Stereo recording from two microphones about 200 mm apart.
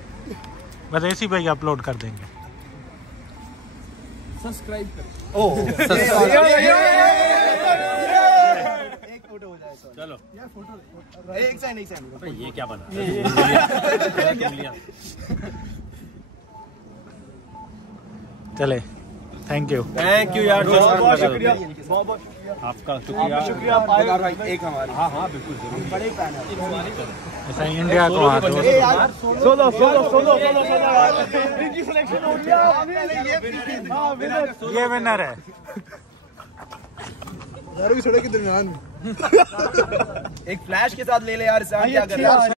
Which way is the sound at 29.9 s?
35° right (ahead or behind).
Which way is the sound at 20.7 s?
55° right (ahead or behind).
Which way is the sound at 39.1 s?
55° right (ahead or behind).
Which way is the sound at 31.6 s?
60° right (ahead or behind).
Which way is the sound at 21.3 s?
60° right (ahead or behind).